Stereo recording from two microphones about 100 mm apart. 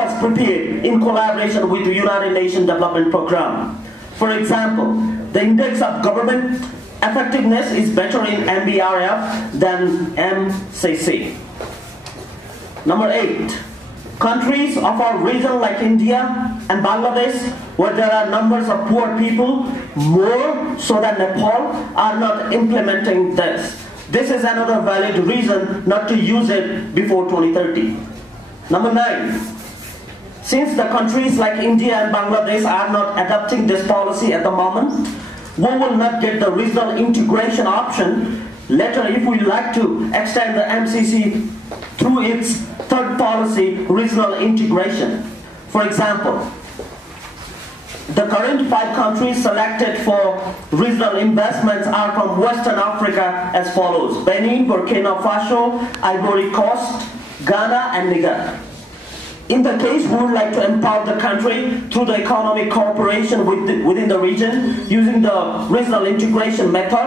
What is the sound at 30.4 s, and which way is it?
Speech, 25° left (ahead or behind).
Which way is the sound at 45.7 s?
25° left (ahead or behind).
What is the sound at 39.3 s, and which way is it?
Speech, 25° left (ahead or behind).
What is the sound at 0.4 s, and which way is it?
A man's voice, 25° left (ahead or behind).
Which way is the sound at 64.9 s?
25° left (ahead or behind).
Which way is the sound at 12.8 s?
25° left (ahead or behind).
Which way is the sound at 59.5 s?
20° left (ahead or behind).